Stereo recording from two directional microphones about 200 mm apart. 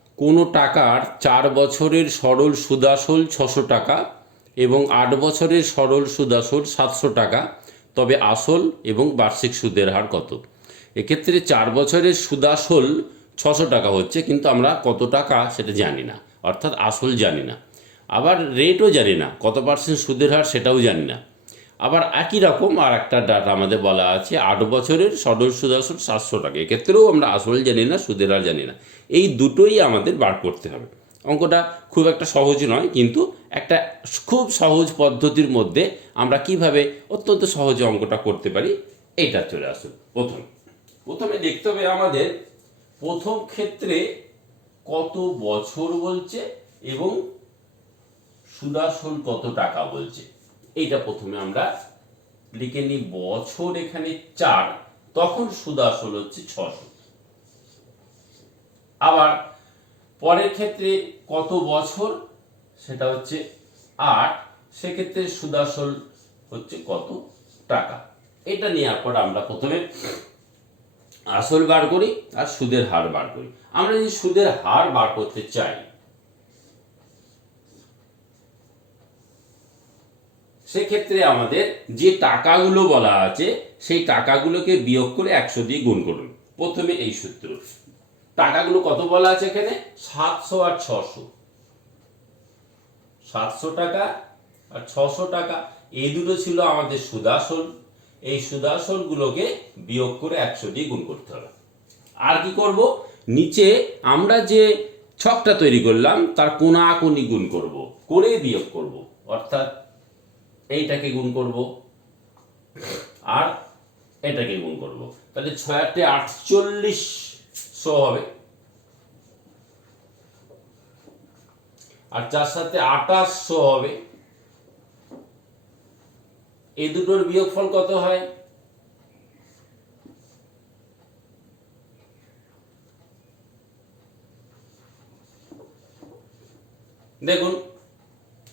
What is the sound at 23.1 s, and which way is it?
Speech, 40° right (ahead or behind).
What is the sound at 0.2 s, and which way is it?
Speech, 45° right (ahead or behind).